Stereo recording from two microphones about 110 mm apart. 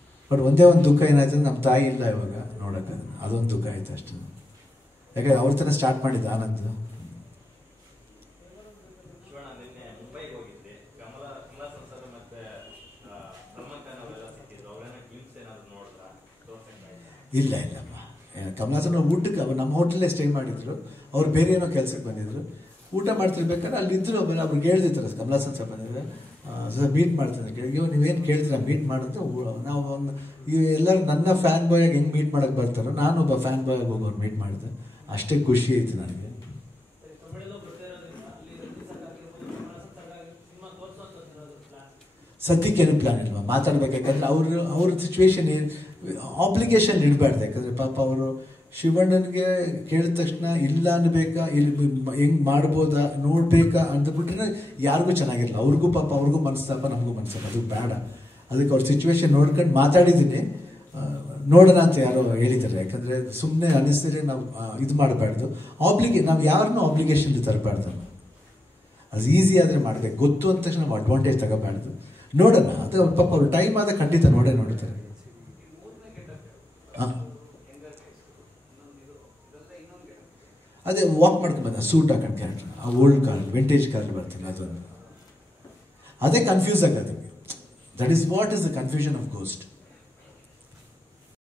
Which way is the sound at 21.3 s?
20° right (ahead or behind).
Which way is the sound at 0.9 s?
20° right (ahead or behind).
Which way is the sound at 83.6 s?
20° right (ahead or behind).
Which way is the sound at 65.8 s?
20° right (ahead or behind).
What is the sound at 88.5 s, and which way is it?
A man's voice, 20° right (ahead or behind).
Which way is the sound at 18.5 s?
20° right (ahead or behind).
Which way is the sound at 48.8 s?
20° right (ahead or behind).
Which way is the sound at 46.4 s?
20° right (ahead or behind).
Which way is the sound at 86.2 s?
20° right (ahead or behind).